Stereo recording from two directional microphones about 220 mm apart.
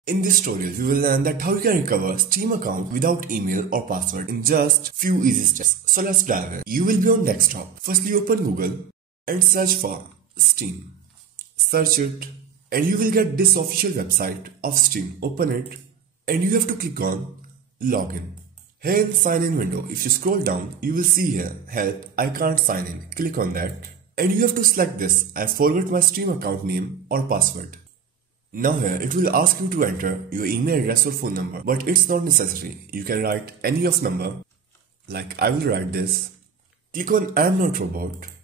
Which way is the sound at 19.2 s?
40° right (ahead or behind).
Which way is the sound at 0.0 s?
40° right (ahead or behind).